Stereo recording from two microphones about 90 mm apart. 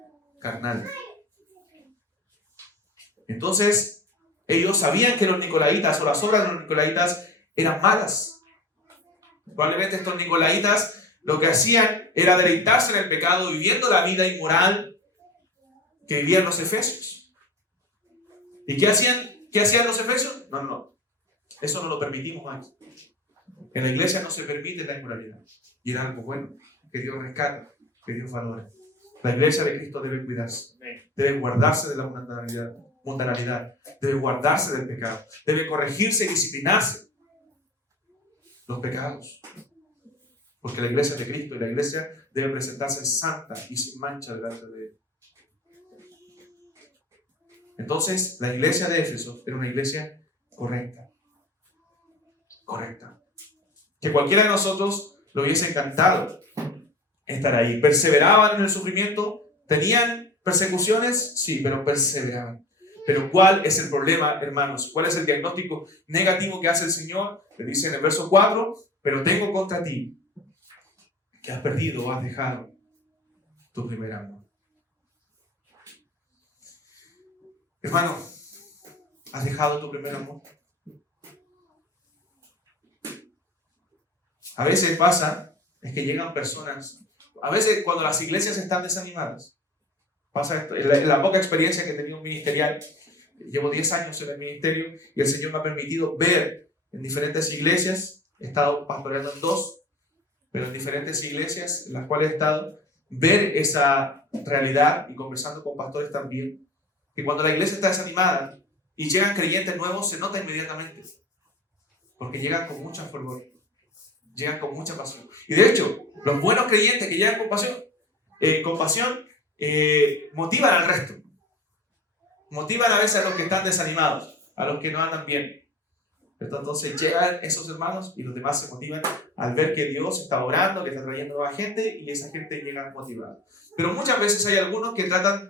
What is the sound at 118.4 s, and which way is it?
Speech, 35° left (ahead or behind).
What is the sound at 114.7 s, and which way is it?
Speech, 35° left (ahead or behind).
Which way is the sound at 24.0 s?
35° left (ahead or behind).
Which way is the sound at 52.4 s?
35° left (ahead or behind).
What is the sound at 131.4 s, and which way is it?
Speech, 35° left (ahead or behind).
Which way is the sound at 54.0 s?
35° left (ahead or behind).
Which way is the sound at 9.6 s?
35° left (ahead or behind).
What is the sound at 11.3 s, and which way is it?
Speech, 35° left (ahead or behind).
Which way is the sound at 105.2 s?
40° left (ahead or behind).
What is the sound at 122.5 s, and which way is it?
Speech, 35° left (ahead or behind).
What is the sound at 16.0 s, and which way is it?
Speech, 40° left (ahead or behind).